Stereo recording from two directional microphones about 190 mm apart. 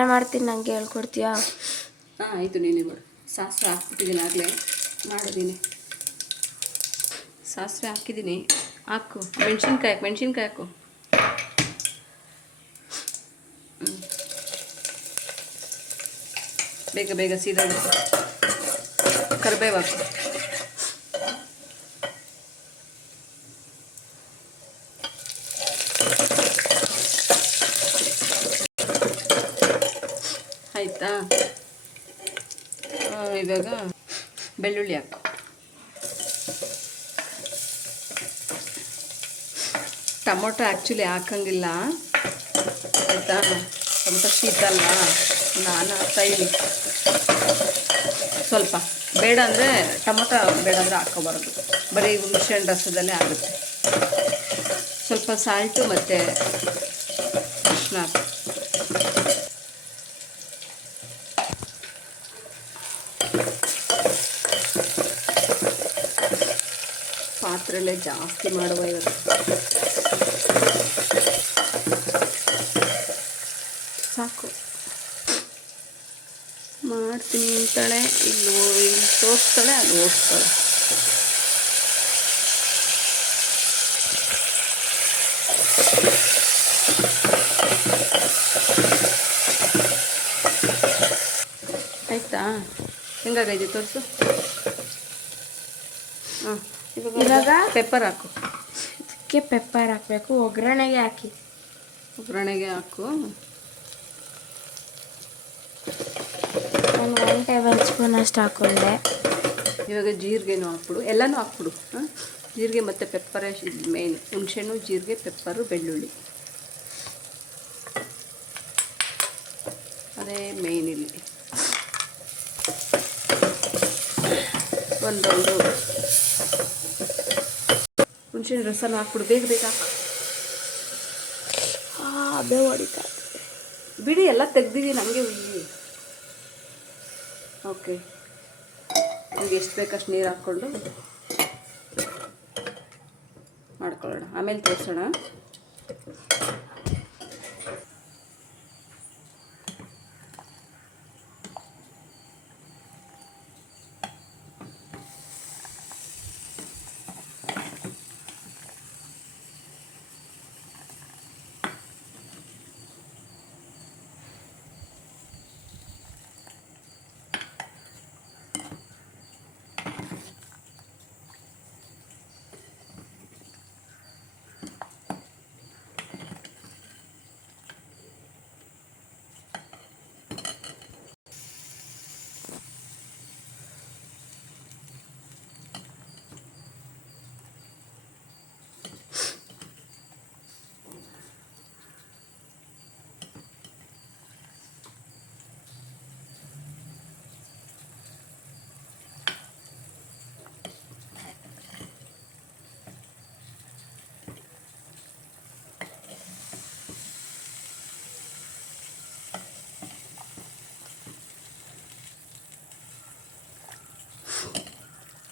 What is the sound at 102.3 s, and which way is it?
Frying, centre (ahead or behind).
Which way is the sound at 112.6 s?
5° left (ahead or behind).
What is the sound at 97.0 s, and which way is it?
Frying, 5° right (ahead or behind).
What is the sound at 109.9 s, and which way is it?
Speech, centre (ahead or behind).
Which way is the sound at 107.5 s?
50° left (ahead or behind).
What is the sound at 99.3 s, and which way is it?
Speech, 70° left (ahead or behind).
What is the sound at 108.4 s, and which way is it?
Speech, 60° left (ahead or behind).